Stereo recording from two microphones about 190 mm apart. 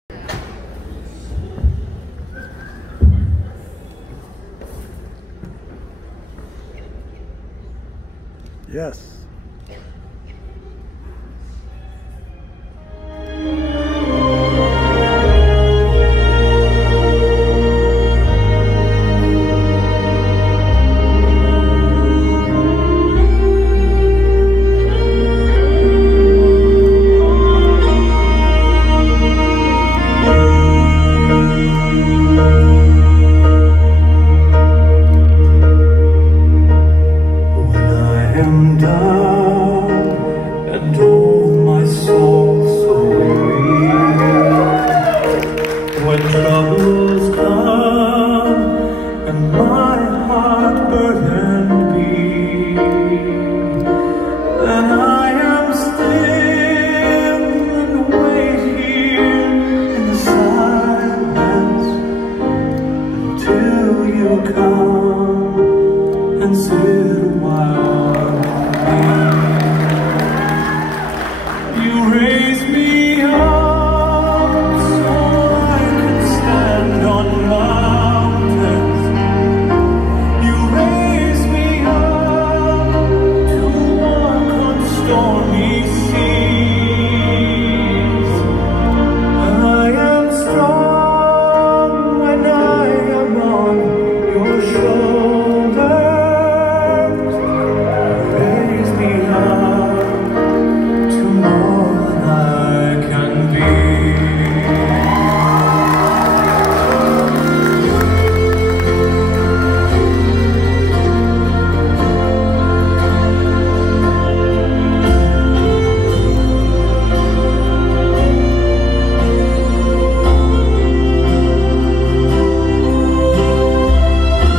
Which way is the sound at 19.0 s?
40° right (ahead or behind).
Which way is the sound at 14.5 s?
35° right (ahead or behind).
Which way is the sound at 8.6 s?
5° left (ahead or behind).